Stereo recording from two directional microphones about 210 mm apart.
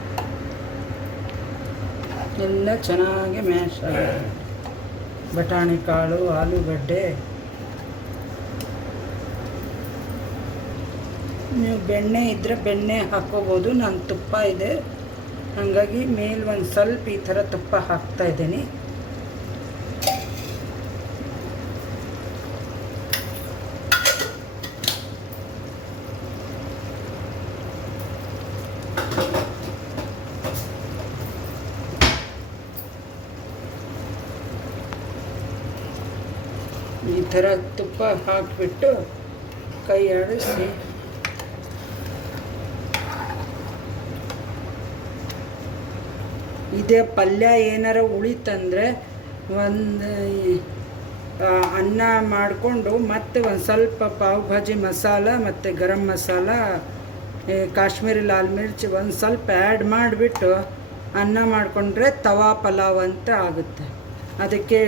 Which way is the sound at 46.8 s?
50° right (ahead or behind).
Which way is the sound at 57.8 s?
55° right (ahead or behind).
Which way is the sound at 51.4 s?
50° right (ahead or behind).